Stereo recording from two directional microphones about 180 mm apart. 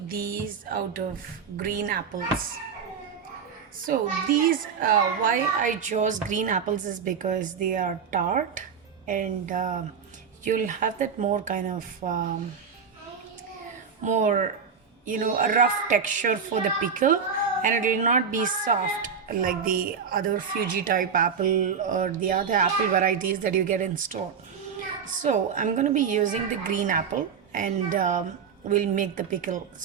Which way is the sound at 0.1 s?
55° right (ahead or behind).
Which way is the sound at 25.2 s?
45° right (ahead or behind).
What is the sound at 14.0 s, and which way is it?
Speech, 40° right (ahead or behind).